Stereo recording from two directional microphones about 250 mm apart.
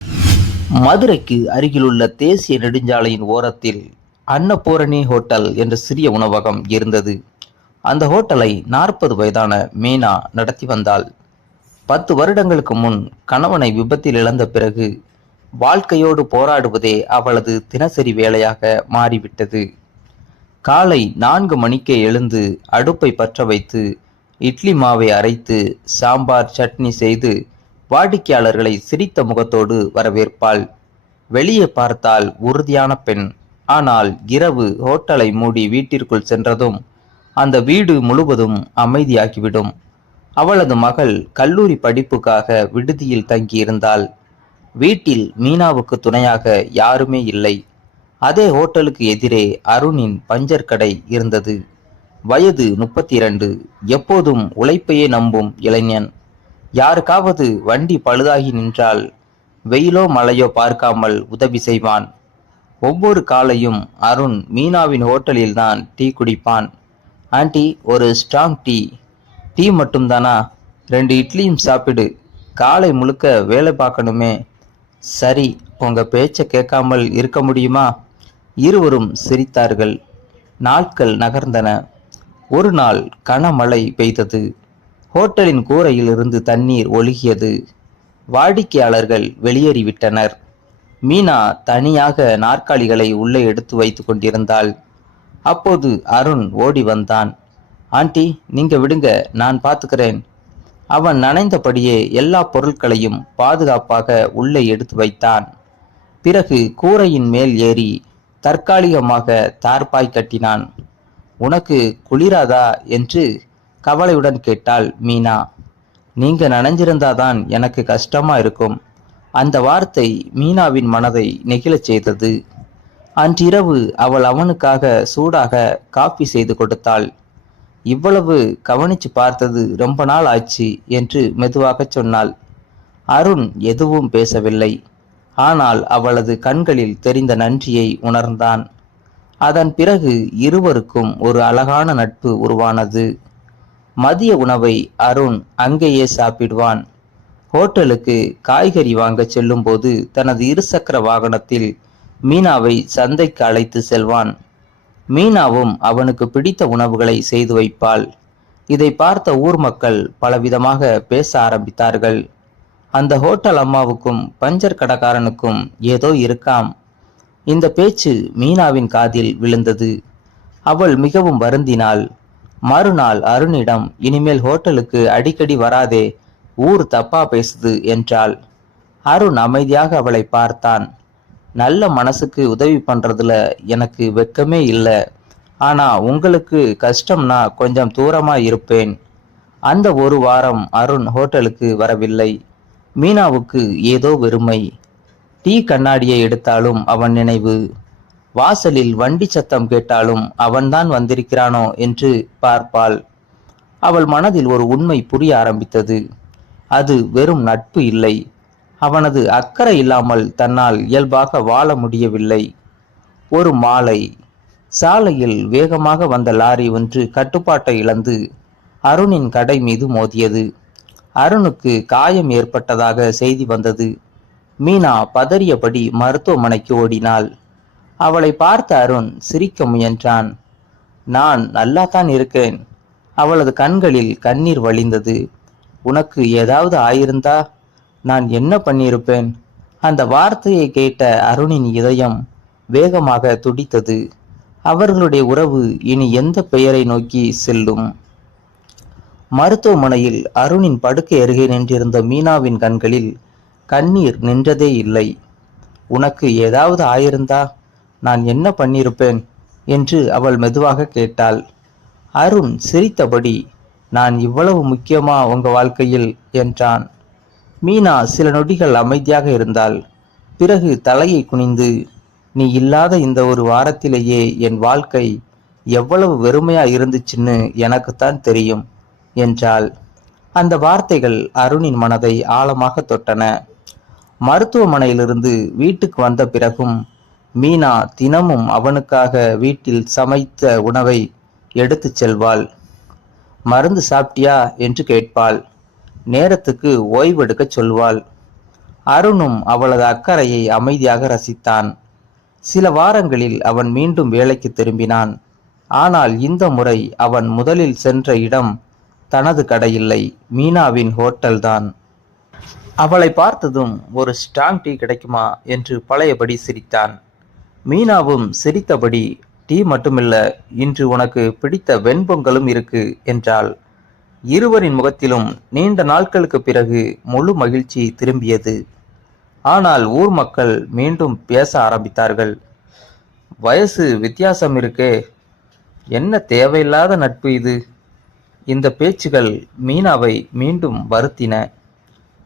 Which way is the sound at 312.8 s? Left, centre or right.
Centre.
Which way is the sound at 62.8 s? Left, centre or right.
Left.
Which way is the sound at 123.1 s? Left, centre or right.
Left.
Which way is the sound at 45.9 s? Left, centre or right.
Left.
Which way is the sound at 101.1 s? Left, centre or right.
Left.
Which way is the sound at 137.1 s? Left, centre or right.
Left.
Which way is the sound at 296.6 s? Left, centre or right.
Left.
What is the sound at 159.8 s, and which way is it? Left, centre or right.
A man's voice, left.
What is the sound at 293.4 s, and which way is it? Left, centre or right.
Speech, centre.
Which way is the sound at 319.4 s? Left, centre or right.
Centre.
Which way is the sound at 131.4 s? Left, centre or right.
Left.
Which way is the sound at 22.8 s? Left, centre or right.
Left.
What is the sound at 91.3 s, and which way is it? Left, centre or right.
Speech, left.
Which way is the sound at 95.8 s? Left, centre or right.
Left.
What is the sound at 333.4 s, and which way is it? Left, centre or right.
Speech, centre.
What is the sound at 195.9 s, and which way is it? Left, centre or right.
Speech, left.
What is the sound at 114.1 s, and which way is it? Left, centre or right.
A man's voice, left.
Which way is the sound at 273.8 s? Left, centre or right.
Left.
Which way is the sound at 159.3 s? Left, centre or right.
Left.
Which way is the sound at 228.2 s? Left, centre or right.
Left.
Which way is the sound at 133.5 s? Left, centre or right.
Left.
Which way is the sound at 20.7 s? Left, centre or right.
Left.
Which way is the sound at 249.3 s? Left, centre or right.
Left.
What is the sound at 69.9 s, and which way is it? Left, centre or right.
A man's voice, left.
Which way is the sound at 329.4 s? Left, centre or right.
Centre.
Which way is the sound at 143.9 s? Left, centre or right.
Left.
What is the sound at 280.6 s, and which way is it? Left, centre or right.
Speech, centre.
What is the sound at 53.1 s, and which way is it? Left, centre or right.
A man's voice, left.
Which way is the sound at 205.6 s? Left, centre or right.
Left.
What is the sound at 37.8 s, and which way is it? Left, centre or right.
A man's voice, left.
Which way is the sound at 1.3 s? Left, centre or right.
Left.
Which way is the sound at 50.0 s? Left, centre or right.
Left.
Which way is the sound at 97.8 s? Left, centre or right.
Left.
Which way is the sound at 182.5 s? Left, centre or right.
Left.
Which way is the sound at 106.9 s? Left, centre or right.
Left.